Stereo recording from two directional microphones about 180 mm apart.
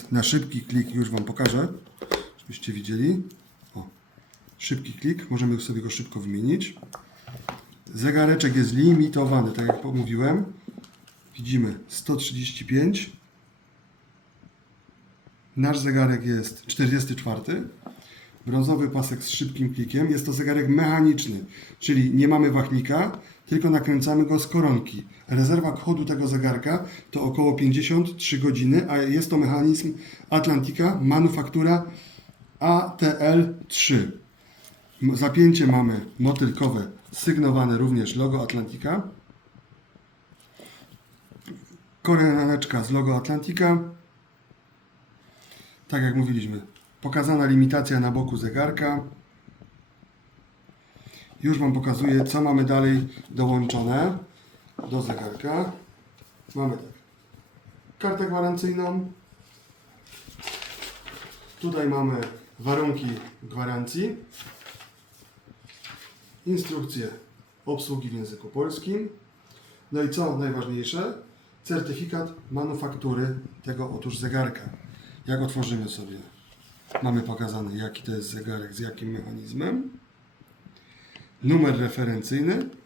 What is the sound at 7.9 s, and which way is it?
Speech, 90° right.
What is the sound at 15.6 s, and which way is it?
Speech, 65° right (ahead or behind).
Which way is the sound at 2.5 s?
90° right.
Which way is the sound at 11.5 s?
90° right.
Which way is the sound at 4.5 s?
90° right.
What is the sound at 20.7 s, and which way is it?
Speech, 90° right.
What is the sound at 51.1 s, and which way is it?
Speech, 90° right.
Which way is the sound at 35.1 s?
90° right.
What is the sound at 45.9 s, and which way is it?
Speech, 90° right.